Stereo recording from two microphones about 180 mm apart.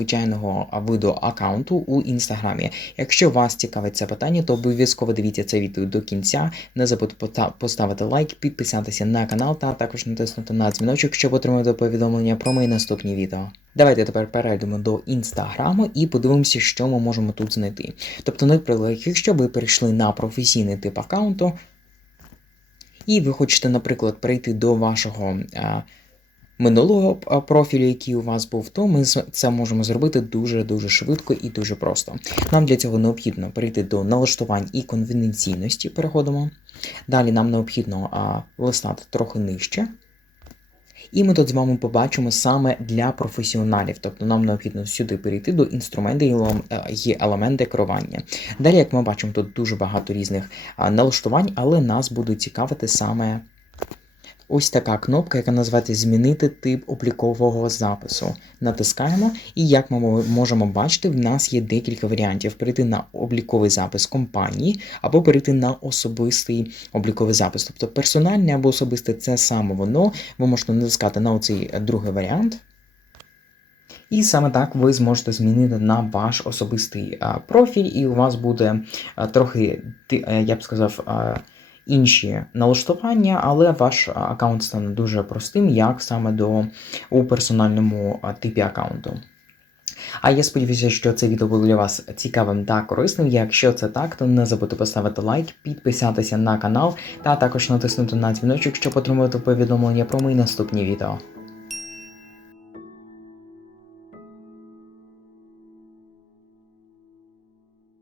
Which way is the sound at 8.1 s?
65° left (ahead or behind).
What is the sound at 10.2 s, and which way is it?
Speech, 20° left (ahead or behind).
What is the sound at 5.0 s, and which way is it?
Speech, 65° left (ahead or behind).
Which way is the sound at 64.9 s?
70° left (ahead or behind).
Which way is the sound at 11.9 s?
45° left (ahead or behind).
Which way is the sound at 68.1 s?
70° left (ahead or behind).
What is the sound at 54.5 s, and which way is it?
Speech, 20° left (ahead or behind).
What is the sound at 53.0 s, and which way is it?
Speech, 60° left (ahead or behind).